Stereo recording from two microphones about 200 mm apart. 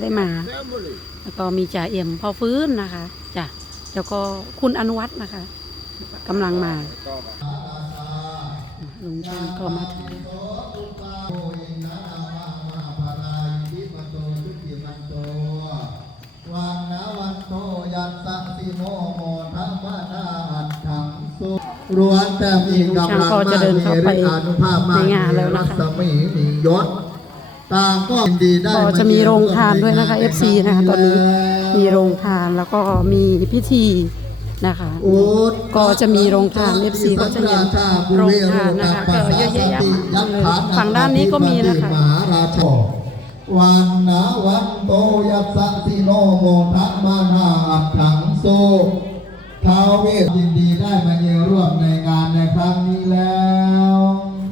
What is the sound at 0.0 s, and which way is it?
Speech, 10° left (ahead or behind).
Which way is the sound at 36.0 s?
30° left (ahead or behind).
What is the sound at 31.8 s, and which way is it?
Speech, 15° left (ahead or behind).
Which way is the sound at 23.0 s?
10° left (ahead or behind).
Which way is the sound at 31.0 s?
45° right (ahead or behind).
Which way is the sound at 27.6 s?
10° left (ahead or behind).